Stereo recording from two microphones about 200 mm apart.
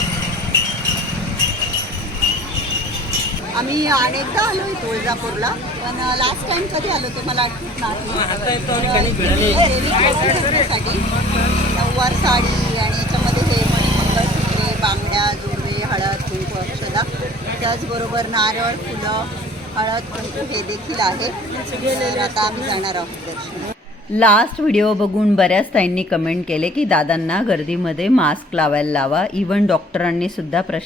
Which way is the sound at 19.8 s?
20° right (ahead or behind).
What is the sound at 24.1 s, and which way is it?
A woman's voice, 5° left (ahead or behind).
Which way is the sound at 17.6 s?
25° right (ahead or behind).